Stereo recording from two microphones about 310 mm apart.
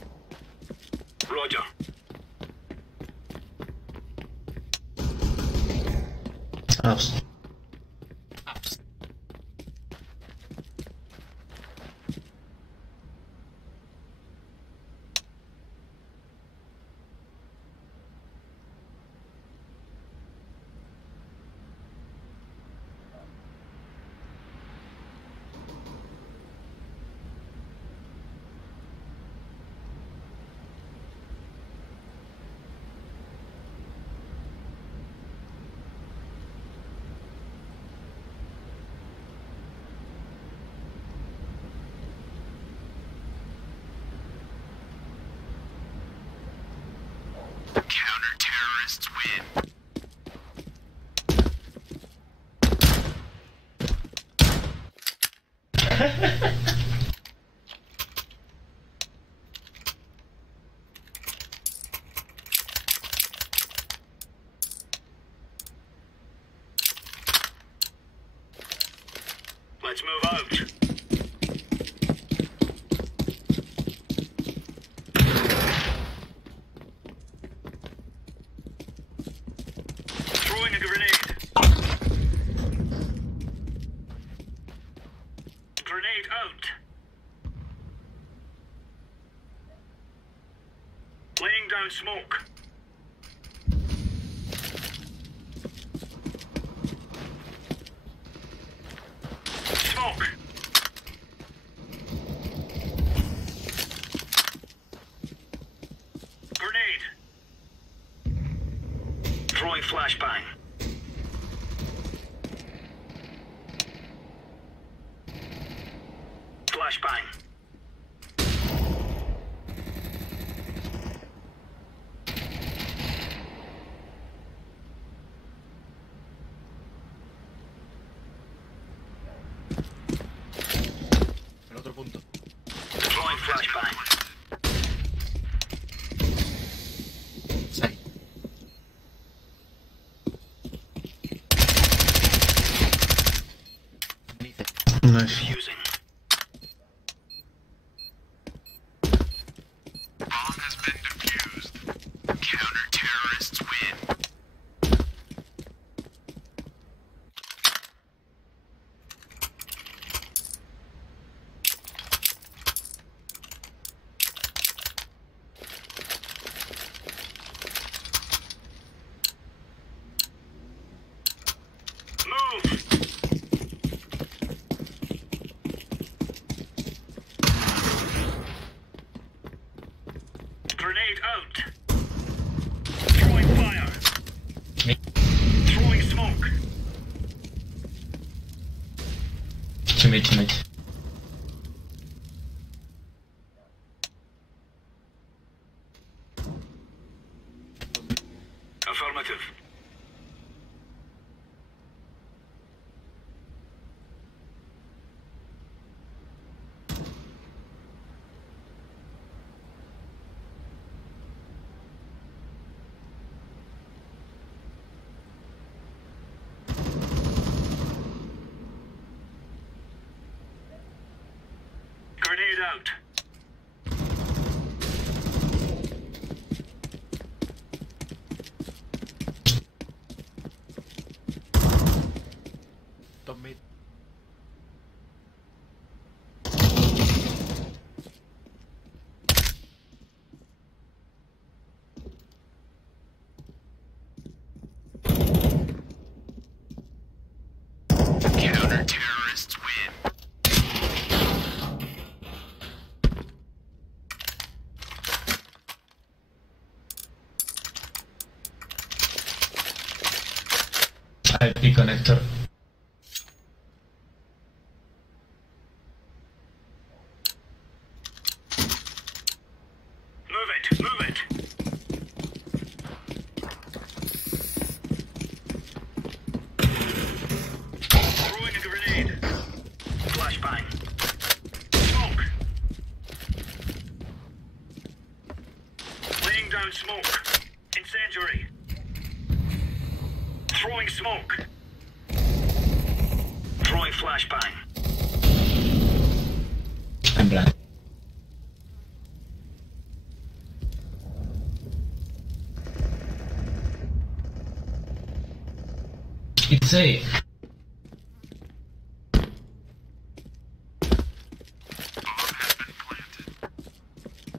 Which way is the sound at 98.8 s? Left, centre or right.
Centre.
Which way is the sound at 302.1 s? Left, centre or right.
Centre.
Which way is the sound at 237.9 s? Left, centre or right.
Centre.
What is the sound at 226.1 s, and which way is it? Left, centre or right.
Clip-clop, centre.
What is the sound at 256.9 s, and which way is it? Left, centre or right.
Typing, centre.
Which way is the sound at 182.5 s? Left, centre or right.
Centre.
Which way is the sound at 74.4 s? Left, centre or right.
Centre.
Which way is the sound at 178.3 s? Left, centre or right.
Centre.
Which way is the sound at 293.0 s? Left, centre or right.
Centre.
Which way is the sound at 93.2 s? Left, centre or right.
Right.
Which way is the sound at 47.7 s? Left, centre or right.
Centre.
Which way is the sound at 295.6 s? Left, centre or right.
Centre.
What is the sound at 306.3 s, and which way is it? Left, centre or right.
Walk, centre.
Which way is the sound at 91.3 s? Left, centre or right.
Centre.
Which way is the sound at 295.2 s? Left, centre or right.
Centre.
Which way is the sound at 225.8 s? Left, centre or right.
Centre.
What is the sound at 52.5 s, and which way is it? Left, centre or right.
Fusillade, centre.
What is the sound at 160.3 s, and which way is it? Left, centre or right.
Coin, centre.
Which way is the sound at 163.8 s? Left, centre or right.
Centre.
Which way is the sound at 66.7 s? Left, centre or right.
Centre.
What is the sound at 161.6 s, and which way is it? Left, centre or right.
Coin, centre.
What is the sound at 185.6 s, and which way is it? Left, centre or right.
Music, centre.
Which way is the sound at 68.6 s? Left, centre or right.
Centre.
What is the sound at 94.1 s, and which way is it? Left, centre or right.
Glass, centre.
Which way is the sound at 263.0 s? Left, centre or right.
Centre.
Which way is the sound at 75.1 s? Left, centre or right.
Right.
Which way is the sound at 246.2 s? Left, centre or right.
Centre.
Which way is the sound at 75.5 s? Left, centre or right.
Centre.